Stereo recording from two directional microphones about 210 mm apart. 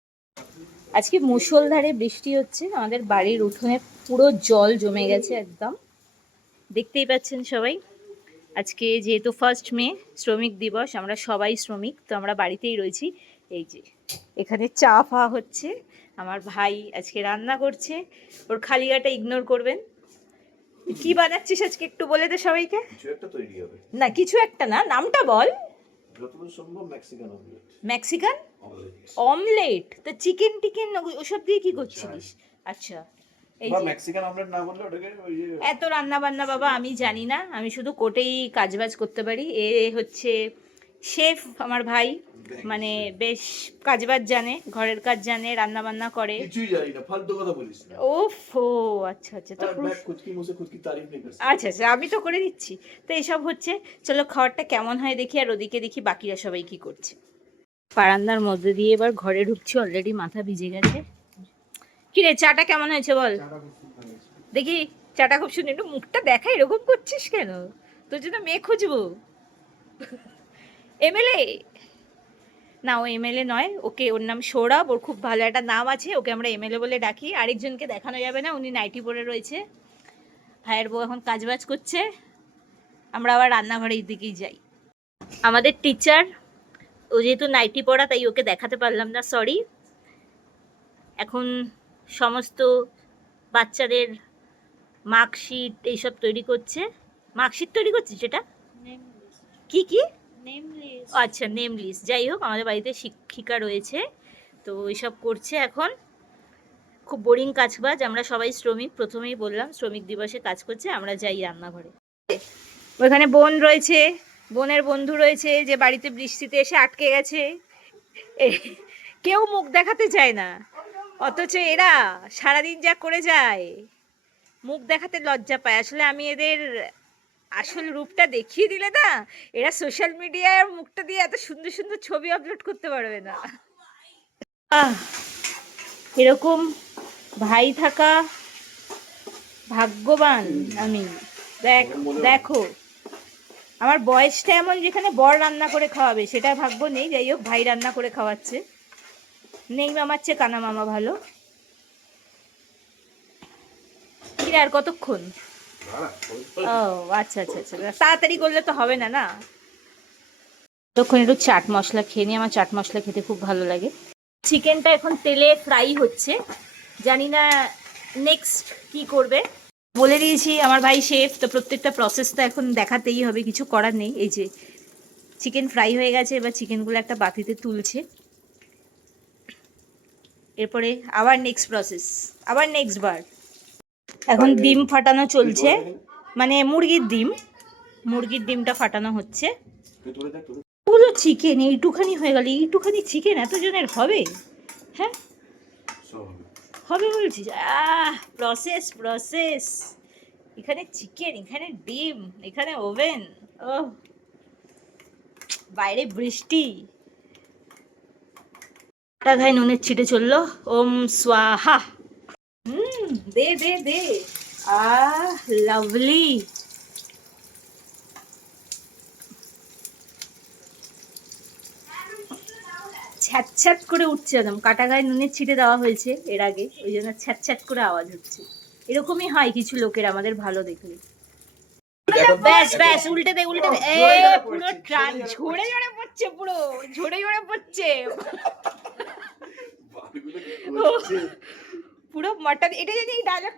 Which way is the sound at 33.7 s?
40° right (ahead or behind).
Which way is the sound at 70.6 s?
5° right (ahead or behind).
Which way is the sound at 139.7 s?
20° right (ahead or behind).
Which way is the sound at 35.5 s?
5° left (ahead or behind).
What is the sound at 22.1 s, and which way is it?
A woman's voice, 10° left (ahead or behind).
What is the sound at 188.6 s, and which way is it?
Speech, 5° right (ahead or behind).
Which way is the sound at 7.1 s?
Centre (ahead or behind).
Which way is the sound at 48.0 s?
5° left (ahead or behind).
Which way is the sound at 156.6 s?
10° right (ahead or behind).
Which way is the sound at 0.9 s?
10° right (ahead or behind).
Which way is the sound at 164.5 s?
20° right (ahead or behind).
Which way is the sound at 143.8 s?
15° right (ahead or behind).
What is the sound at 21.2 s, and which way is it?
A woman's voice, 5° left (ahead or behind).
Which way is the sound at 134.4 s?
Centre (ahead or behind).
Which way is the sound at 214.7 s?
15° right (ahead or behind).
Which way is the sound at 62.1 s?
Centre (ahead or behind).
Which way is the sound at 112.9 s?
5° right (ahead or behind).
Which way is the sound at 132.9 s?
Centre (ahead or behind).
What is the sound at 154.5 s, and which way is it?
Speech, 10° right (ahead or behind).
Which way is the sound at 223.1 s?
15° right (ahead or behind).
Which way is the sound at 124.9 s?
5° right (ahead or behind).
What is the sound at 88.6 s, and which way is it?
A woman's voice, 5° right (ahead or behind).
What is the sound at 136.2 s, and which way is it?
Speech, 10° right (ahead or behind).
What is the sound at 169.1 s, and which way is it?
Speech, 10° right (ahead or behind).